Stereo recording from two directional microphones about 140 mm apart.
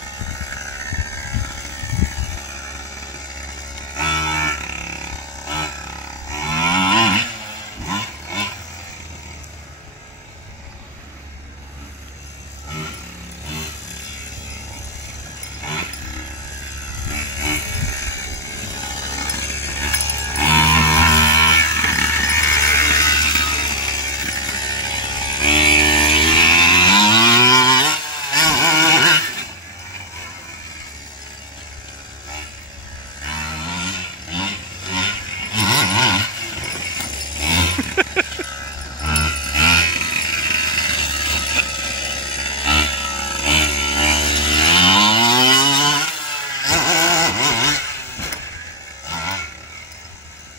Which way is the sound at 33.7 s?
35° left (ahead or behind).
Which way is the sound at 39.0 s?
30° left (ahead or behind).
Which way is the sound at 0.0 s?
25° left (ahead or behind).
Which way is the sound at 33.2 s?
30° left (ahead or behind).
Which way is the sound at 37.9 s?
5° left (ahead or behind).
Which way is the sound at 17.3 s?
25° left (ahead or behind).